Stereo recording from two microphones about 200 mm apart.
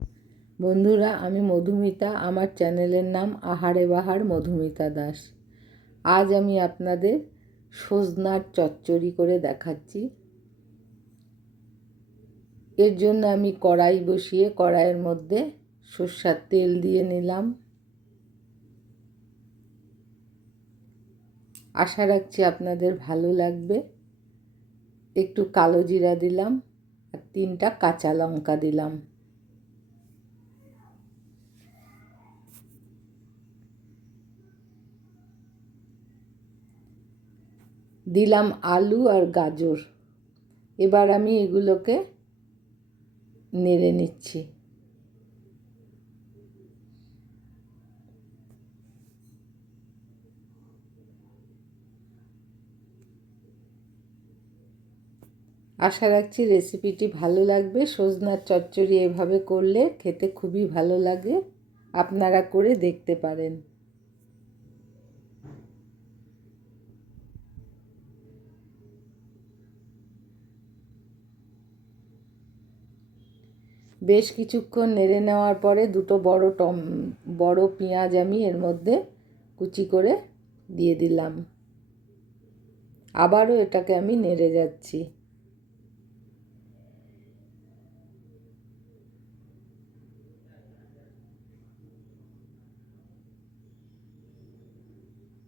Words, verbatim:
বন্ধুরা, আমি মধুমিতা। আমার চ্যানেলের নাম আহারে বাহার মধুমিতা দাস। আজ আমি আপনাদের সজনার চচ্চড়ি করে দেখাচ্ছি। এর জন্য আমি কড়াই বসিয়ে কড়াইয়ের মধ্যে সরষের তেল দিয়ে নিলাম। আশা রাখছি আপনাদের ভালো লাগবে। একটু কালো জিরা দিলাম আর তিনটা কাঁচা লঙ্কা দিলাম। দিলাম আলু আর গাজর। এবার আমি এগুলোকে নেড়ে নিচ্ছি। আশা রাখছি রেসিপিটি ভালো লাগবে। সজনার চচ্চড়ি এভাবে করলে খেতে খুবই ভালো লাগে। আপনারা করে দেখতে পারেন। বেশ কিছুক্ষণ নেড়ে নেওয়ার পরে দুটো বড় টম বড় পেঁয়াজ আমি এর মধ্যে কুচি করে দিয়ে দিলাম। আবারও এটাকে আমি নেড়ে যাচ্ছি।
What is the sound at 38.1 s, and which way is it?
A woman's voice, 20° right (ahead or behind).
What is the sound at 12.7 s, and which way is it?
Speech, 20° right (ahead or behind).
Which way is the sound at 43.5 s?
20° right (ahead or behind).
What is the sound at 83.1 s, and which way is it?
Speech, 25° right (ahead or behind).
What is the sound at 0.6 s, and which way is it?
Speech, 20° right (ahead or behind).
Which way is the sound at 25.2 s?
20° right (ahead or behind).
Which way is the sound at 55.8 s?
25° right (ahead or behind).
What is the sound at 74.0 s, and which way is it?
Speech, 25° right (ahead or behind).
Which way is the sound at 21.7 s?
20° right (ahead or behind).